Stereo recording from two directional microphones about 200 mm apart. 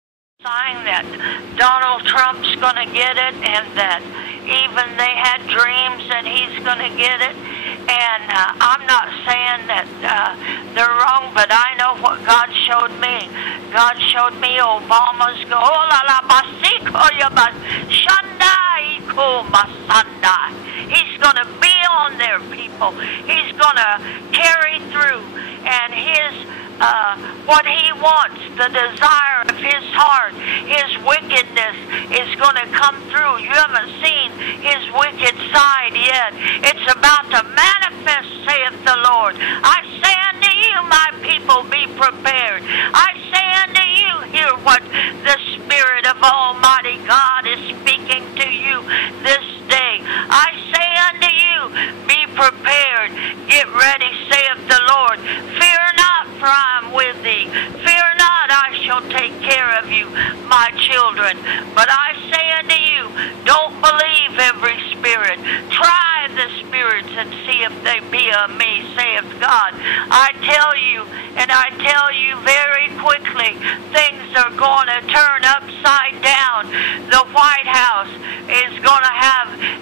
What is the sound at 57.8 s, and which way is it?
Vehicle, 40° right (ahead or behind).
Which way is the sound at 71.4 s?
40° right (ahead or behind).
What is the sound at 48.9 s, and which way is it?
Vehicle, 40° right (ahead or behind).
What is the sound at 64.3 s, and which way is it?
Vehicle, 40° right (ahead or behind).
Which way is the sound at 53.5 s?
40° right (ahead or behind).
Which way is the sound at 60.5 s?
40° right (ahead or behind).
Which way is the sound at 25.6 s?
40° right (ahead or behind).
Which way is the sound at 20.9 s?
45° right (ahead or behind).